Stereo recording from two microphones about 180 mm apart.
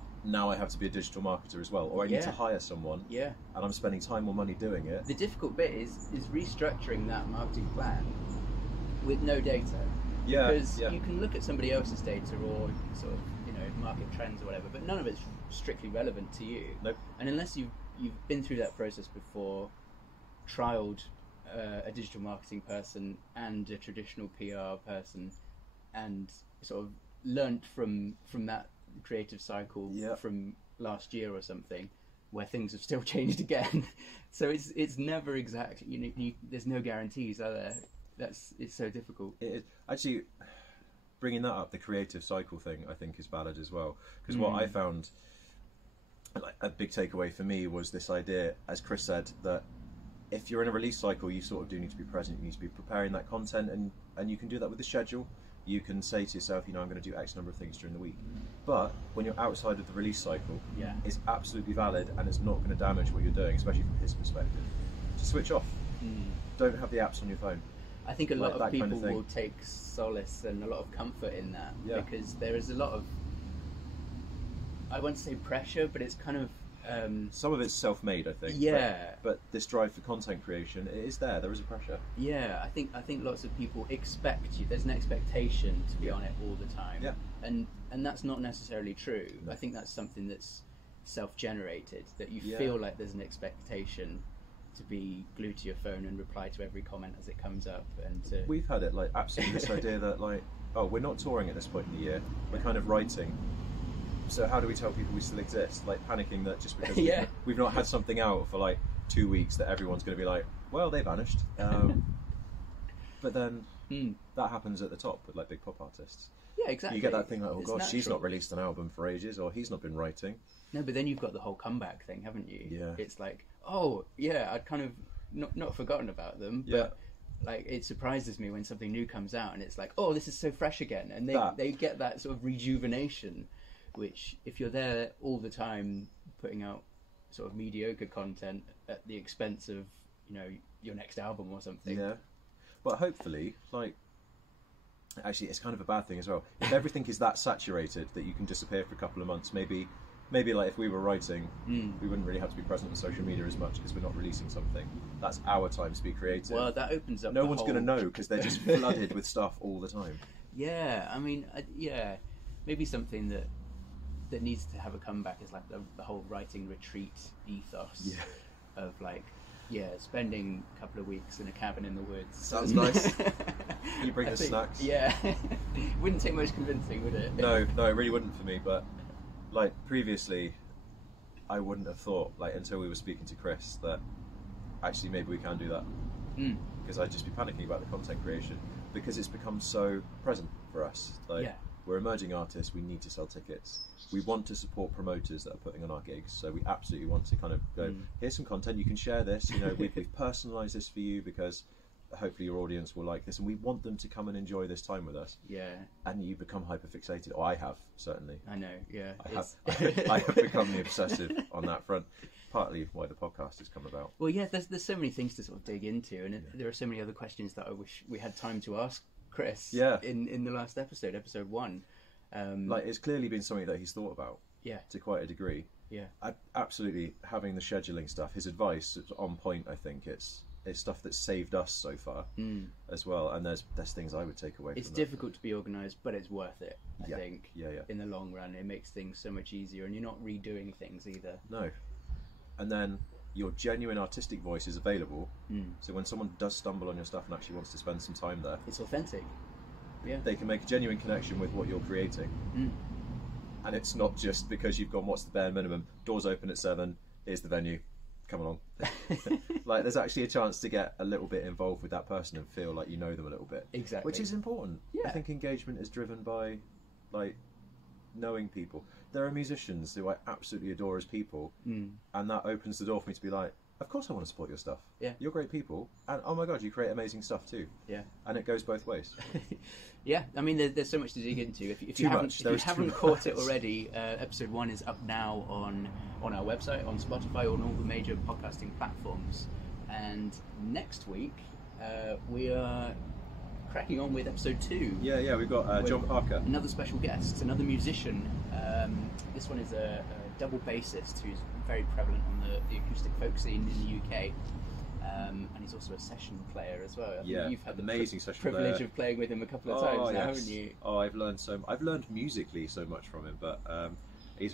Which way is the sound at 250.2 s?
15° right (ahead or behind).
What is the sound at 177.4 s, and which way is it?
Speech, 20° right (ahead or behind).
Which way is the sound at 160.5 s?
10° left (ahead or behind).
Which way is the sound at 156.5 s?
5° left (ahead or behind).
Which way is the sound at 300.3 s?
10° left (ahead or behind).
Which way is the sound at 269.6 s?
15° right (ahead or behind).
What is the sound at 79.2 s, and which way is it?
Speech, 15° right (ahead or behind).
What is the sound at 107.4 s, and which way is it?
Speech, 15° right (ahead or behind).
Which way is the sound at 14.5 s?
10° left (ahead or behind).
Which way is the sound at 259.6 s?
15° right (ahead or behind).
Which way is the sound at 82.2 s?
10° left (ahead or behind).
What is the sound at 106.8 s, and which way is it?
Speech, 10° left (ahead or behind).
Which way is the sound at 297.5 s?
Centre (ahead or behind).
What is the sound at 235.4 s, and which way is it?
Speech, 10° left (ahead or behind).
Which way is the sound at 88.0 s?
5° left (ahead or behind).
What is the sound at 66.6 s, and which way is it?
Speech, 15° right (ahead or behind).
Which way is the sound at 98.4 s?
15° right (ahead or behind).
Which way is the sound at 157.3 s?
15° right (ahead or behind).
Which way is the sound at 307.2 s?
10° right (ahead or behind).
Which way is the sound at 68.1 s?
10° left (ahead or behind).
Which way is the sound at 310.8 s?
10° right (ahead or behind).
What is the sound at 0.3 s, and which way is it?
Speech, 15° right (ahead or behind).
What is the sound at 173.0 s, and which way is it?
Speech, 15° left (ahead or behind).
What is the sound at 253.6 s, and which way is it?
Speech, 15° right (ahead or behind).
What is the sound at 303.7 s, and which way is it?
Speech, 10° left (ahead or behind).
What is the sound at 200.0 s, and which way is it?
Speech, 15° right (ahead or behind).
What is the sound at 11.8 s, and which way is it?
Speech, 15° right (ahead or behind).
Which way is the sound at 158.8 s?
15° right (ahead or behind).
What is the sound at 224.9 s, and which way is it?
Speech, 15° right (ahead or behind).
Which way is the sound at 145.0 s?
15° right (ahead or behind).